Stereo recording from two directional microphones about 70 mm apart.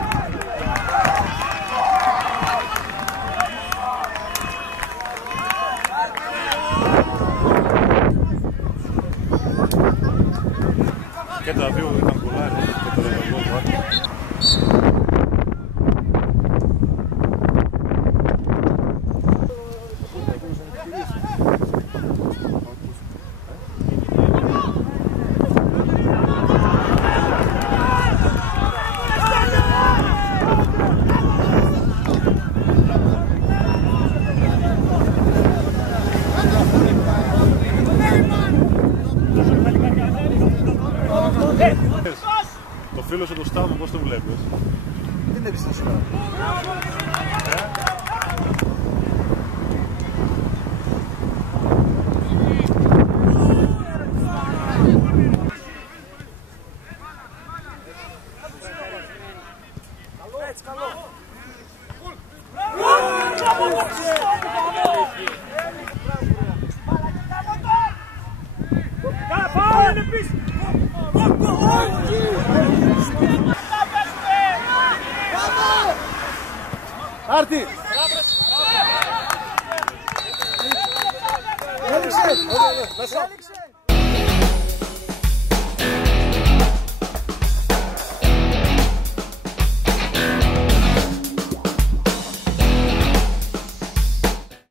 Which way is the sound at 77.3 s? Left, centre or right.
Right.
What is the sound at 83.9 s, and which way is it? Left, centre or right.
Music, centre.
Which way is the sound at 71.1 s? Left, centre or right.
Right.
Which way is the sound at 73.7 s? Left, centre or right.
Centre.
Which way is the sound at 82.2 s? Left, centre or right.
Right.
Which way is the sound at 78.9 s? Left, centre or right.
Left.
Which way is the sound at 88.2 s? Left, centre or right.
Centre.